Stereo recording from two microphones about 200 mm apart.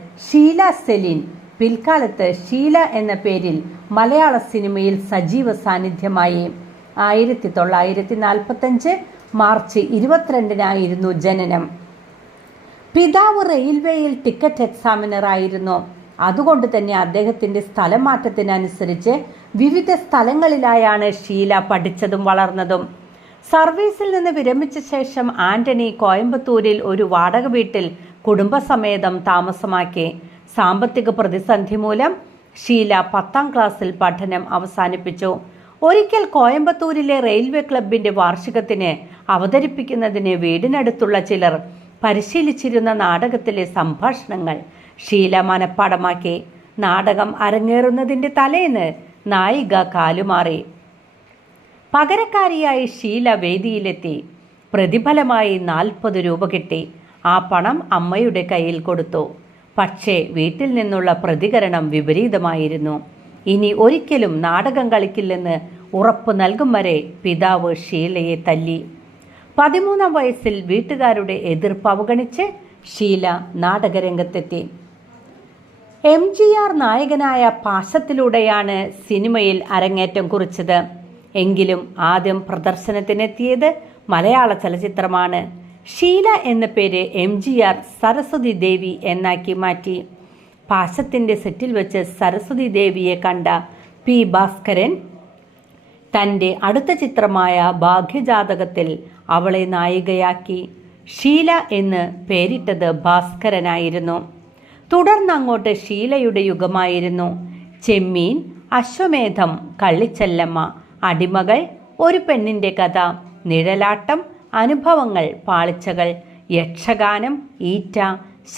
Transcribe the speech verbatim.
ഷീല സെലിൻ പിൽക്കാലത്ത് ഷീല എന്ന പേരിൽ മലയാള സിനിമയിൽ സജീവ സാന്നിധ്യമായി. ആയിരത്തി തൊള്ളായിരത്തി നാൽപ്പത്തഞ്ച് മാർച്ച് ഇരുപത്തിരണ്ടിനായിരുന്നു ജനനം. പിതാവ് റെയിൽവേയിൽ ടിക്കറ്റ് എക്സാമിനർ ആയിരുന്നു. അതുകൊണ്ട് തന്നെ അദ്ദേഹത്തിൻ്റെ സ്ഥലമാറ്റത്തിനനുസരിച്ച് വിവിധ സ്ഥലങ്ങളിലായാണ് ഷീല പഠിച്ചതും വളർന്നതും. സർവീസിൽ നിന്ന് വിരമിച്ച ശേഷം ആന്റണി കോയമ്പത്തൂരിൽ ഒരു വാടക വീട്ടിൽ കുടുംബസമേതം താമസമാക്കി. സാമ്പത്തിക പ്രതിസന്ധി മൂലം ഷീല പത്താം ക്ലാസ്സിൽ പഠനം അവസാനിപ്പിച്ചു. ഒരിക്കൽ കോയമ്പത്തൂരിലെ റെയിൽവേ ക്ലബിന്റെ വാർഷികത്തിന് അവതരിപ്പിക്കുന്നതിന് വീടിനടുത്തുള്ള ചിലർ പരിശീലിച്ചിരുന്ന നാടകത്തിലെ സംഭാഷണങ്ങൾ ഷീല മനഃപ്പാടമാക്കി. നാടകം അരങ്ങേറുന്നതിന്റെ തലേന്ന് നായിക കാലുമാറി. പകരക്കാരിയായി ഷീല വേദിയിലെത്തി. പ്രതിഫലമായി നാൽപ്പത് രൂപ കിട്ടി. ആ പണം അമ്മയുടെ കയ്യിൽ കൊടുത്തു. പക്ഷേ വീട്ടിൽ നിന്നുള്ള പ്രതികരണം വിപരീതമായിരുന്നു. ഇനി ഒരിക്കലും നാടകം കളിക്കില്ലെന്ന് ഉറപ്പ് നൽകും വരെ പിതാവ് ഷീലയെ തല്ലി. പതിമൂന്നാം വയസ്സിൽ വീട്ടുകാരുടെ എതിർപ്പ് അവഗണിച്ച് ഷീല നാടകരംഗത്തെത്തി. എം ജി ആർ നായകനായ പാശത്തിലൂടെയാണ് സിനിമയിൽ അരങ്ങേറ്റം കുറിച്ചത്. എങ്കിലും ആദ്യം പ്രദർശനത്തിനെത്തിയത് മലയാള ചലച്ചിത്രമാണ്. ഷീല എന്ന പേര് എം ജി ആർ സരസ്വതി ദേവി എന്നാക്കി മാറ്റി. പാശത്തിൻ്റെ സെറ്റിൽ വെച്ച് സരസ്വതി ദേവിയെ കണ്ട പി ഭാസ്കരൻ തൻ്റെ അടുത്ത ചിത്രമായ ഭാഗ്യജാതകത്തിൽ അവളെ നായികയാക്കി. ഷീല എന്ന് പേരിട്ടത് ഭാസ്കരനായിരുന്നു. തുടർന്നങ്ങോട്ട് ഷീലയുടെ യുഗമായിരുന്നു. ചെമ്മീൻ, അശ്വമേധം, കള്ളിച്ചെല്ലമ്മ, അടിമകൾ, ഒരു പെണ്ണിൻ്റെ കഥ, നിഴലാട്ടം, അനുഭവങ്ങൾ, പാളിച്ചകൾ, യക്ഷഗാനം, ഈറ്റ,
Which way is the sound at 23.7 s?
5° right (ahead or behind).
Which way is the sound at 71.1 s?
5° right (ahead or behind).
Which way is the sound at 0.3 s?
15° right (ahead or behind).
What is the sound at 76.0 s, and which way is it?
A woman's voice, 5° right (ahead or behind).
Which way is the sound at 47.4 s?
10° right (ahead or behind).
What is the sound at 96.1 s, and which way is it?
A woman's voice, 10° right (ahead or behind).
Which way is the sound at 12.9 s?
25° right (ahead or behind).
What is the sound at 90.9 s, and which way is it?
A woman's voice, 5° right (ahead or behind).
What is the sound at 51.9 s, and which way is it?
A woman's voice, 5° right (ahead or behind).